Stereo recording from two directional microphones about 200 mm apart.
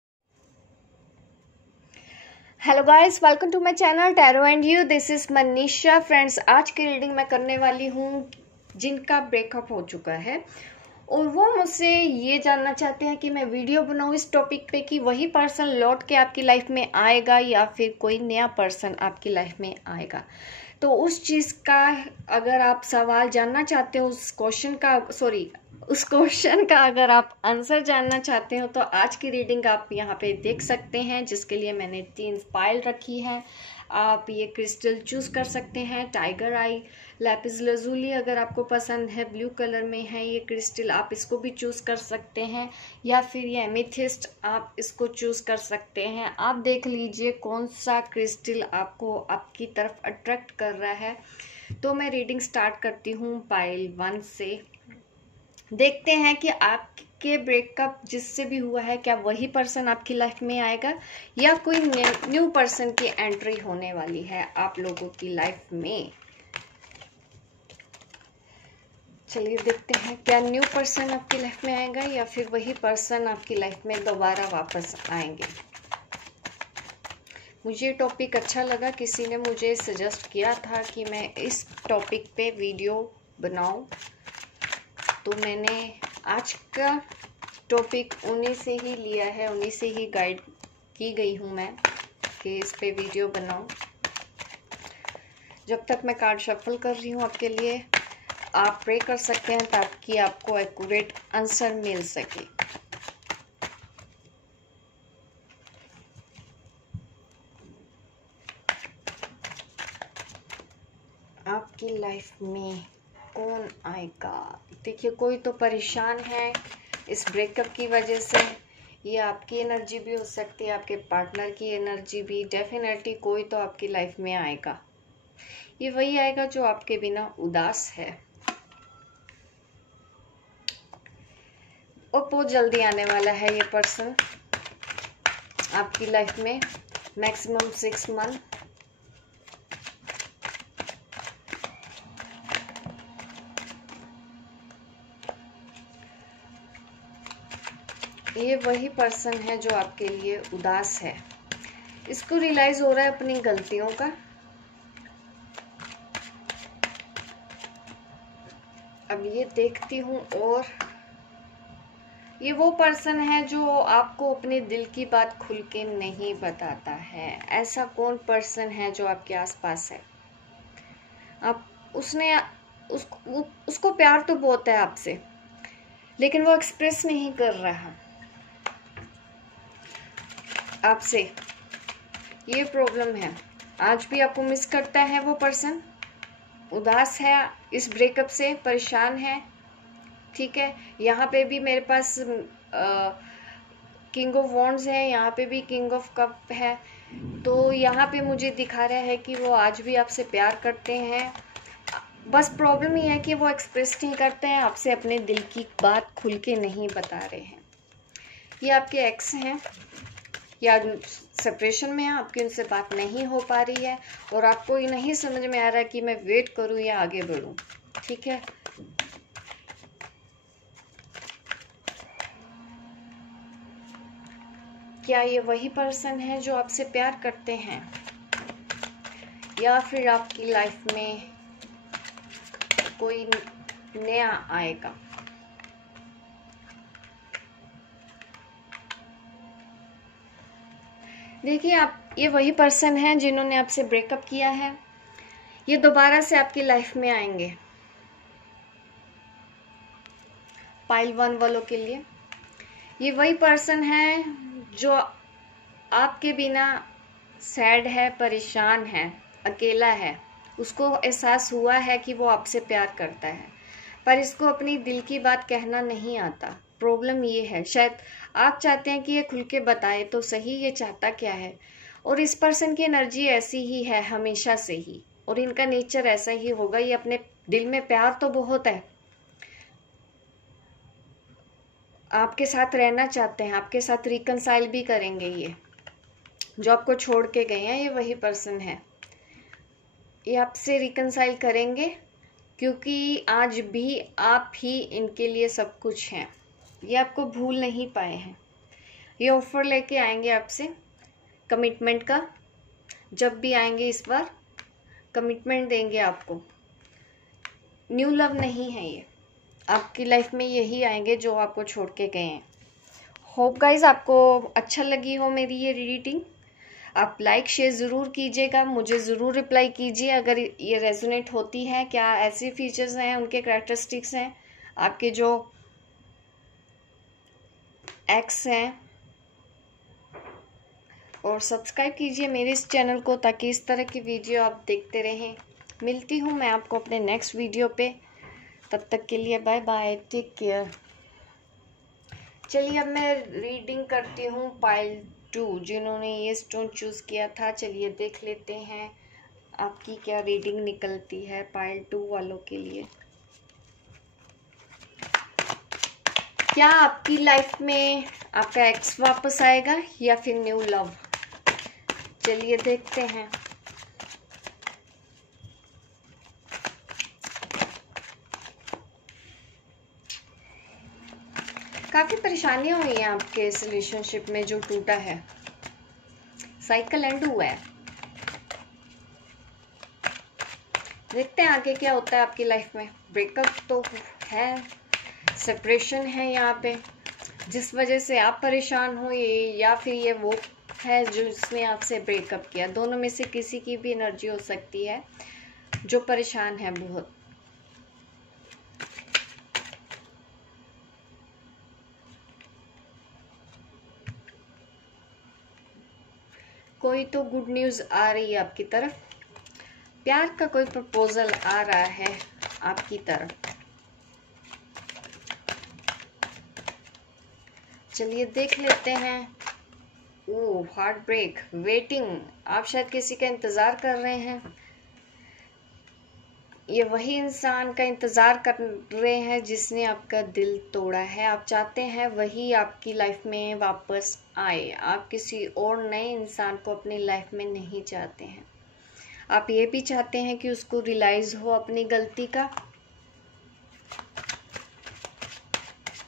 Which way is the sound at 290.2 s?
45° left (ahead or behind).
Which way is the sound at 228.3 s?
40° left (ahead or behind).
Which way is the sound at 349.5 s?
40° left (ahead or behind).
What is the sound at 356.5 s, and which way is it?
Speech, 50° left (ahead or behind).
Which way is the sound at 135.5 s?
45° left (ahead or behind).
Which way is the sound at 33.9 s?
35° left (ahead or behind).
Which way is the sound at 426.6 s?
45° left (ahead or behind).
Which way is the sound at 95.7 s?
45° left (ahead or behind).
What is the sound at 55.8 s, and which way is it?
Speech, 35° left (ahead or behind).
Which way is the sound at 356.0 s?
30° left (ahead or behind).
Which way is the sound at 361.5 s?
40° left (ahead or behind).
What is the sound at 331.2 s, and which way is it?
A woman's voice, 35° left (ahead or behind).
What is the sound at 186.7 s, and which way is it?
A woman's voice, 45° left (ahead or behind).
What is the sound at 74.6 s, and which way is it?
Speech, 30° left (ahead or behind).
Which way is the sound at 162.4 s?
45° left (ahead or behind).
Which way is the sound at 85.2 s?
50° left (ahead or behind).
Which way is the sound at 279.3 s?
40° left (ahead or behind).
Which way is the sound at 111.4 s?
50° left (ahead or behind).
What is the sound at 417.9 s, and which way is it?
A woman's voice, 50° left (ahead or behind).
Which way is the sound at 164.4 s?
45° left (ahead or behind).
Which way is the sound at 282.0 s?
45° left (ahead or behind).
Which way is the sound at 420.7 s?
45° left (ahead or behind).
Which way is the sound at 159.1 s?
50° left (ahead or behind).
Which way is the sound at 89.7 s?
40° left (ahead or behind).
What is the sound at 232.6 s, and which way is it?
Typing, 45° left (ahead or behind).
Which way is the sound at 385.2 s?
45° left (ahead or behind).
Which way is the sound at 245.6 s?
50° left (ahead or behind).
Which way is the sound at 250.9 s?
35° left (ahead or behind).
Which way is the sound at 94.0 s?
30° left (ahead or behind).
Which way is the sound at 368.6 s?
35° left (ahead or behind).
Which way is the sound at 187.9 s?
45° left (ahead or behind).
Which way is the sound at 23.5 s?
45° left (ahead or behind).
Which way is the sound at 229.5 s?
50° left (ahead or behind).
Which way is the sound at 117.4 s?
50° left (ahead or behind).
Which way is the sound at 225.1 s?
45° left (ahead or behind).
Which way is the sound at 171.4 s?
45° left (ahead or behind).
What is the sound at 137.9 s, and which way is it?
Speech, 30° left (ahead or behind).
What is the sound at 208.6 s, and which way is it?
A woman's voice, 50° left (ahead or behind).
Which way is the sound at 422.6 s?
50° left (ahead or behind).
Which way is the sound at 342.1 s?
50° left (ahead or behind).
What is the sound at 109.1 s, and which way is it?
Typewriter, 35° left (ahead or behind).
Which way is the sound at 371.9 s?
50° left (ahead or behind).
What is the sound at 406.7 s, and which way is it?
A woman's voice, 50° left (ahead or behind).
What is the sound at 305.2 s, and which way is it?
A woman's voice, 45° left (ahead or behind).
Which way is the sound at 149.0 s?
45° left (ahead or behind).